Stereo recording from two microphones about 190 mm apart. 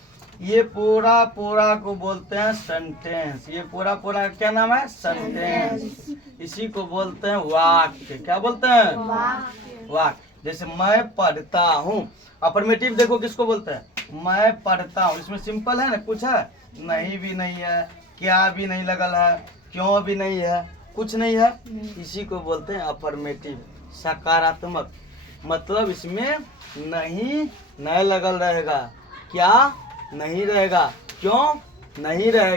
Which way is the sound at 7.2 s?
10° left (ahead or behind).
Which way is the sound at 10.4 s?
20° left (ahead or behind).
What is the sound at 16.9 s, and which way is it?
A man's voice, 20° left (ahead or behind).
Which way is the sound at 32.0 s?
20° left (ahead or behind).